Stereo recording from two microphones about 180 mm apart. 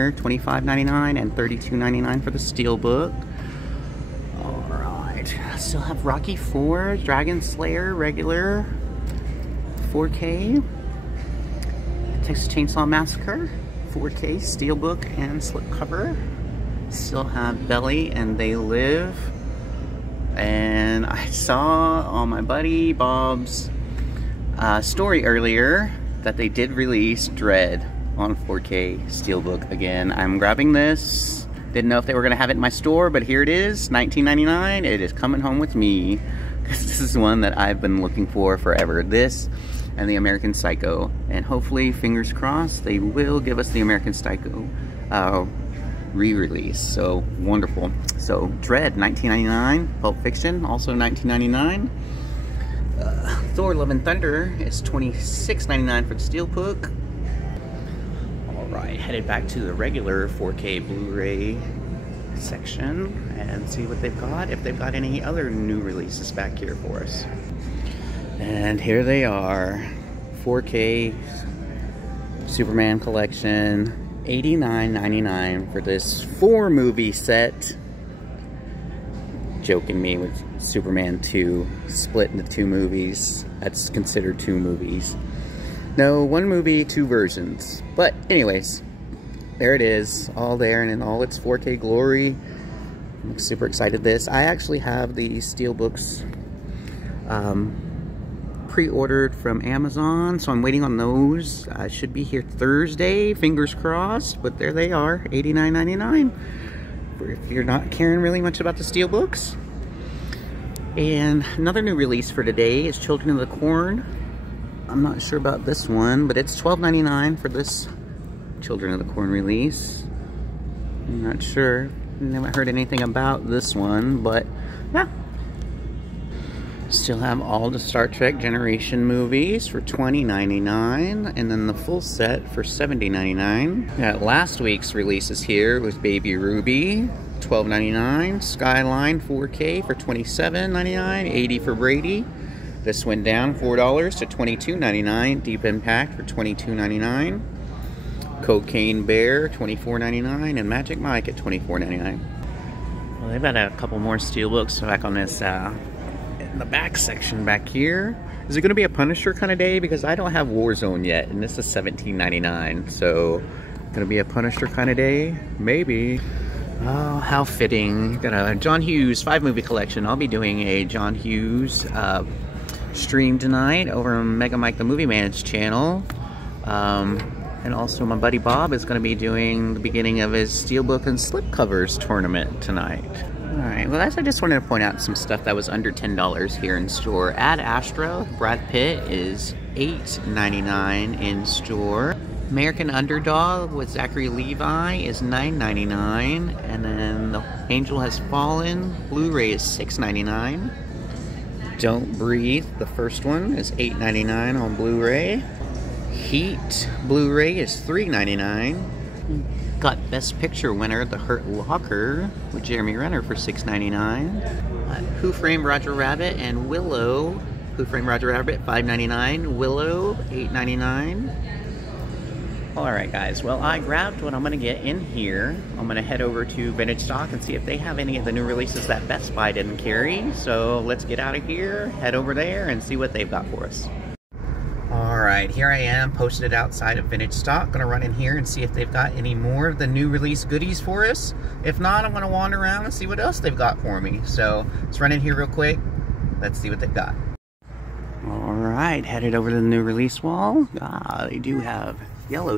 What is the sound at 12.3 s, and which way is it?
Speech, 10° left (ahead or behind).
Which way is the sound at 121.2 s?
15° left (ahead or behind).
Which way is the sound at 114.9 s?
15° left (ahead or behind).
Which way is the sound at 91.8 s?
20° left (ahead or behind).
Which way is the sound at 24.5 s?
5° left (ahead or behind).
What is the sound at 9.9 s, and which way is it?
Speech, 10° left (ahead or behind).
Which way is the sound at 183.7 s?
5° left (ahead or behind).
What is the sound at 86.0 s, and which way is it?
Speech, 15° left (ahead or behind).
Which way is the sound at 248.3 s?
5° left (ahead or behind).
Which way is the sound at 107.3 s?
15° left (ahead or behind).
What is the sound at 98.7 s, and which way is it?
Speech, 15° left (ahead or behind).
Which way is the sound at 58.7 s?
Centre (ahead or behind).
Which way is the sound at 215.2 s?
Centre (ahead or behind).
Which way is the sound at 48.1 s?
15° left (ahead or behind).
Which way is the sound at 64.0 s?
5° left (ahead or behind).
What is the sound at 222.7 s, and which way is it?
Speech, 5° left (ahead or behind).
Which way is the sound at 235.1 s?
5° left (ahead or behind).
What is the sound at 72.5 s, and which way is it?
Speech, 15° left (ahead or behind).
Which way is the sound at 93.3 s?
15° left (ahead or behind).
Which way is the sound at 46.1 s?
25° left (ahead or behind).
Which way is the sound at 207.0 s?
5° left (ahead or behind).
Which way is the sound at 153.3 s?
5° left (ahead or behind).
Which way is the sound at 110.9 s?
10° left (ahead or behind).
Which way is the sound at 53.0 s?
Centre (ahead or behind).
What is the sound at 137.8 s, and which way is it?
Speech, 5° left (ahead or behind).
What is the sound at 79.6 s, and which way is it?
Speech, 10° left (ahead or behind).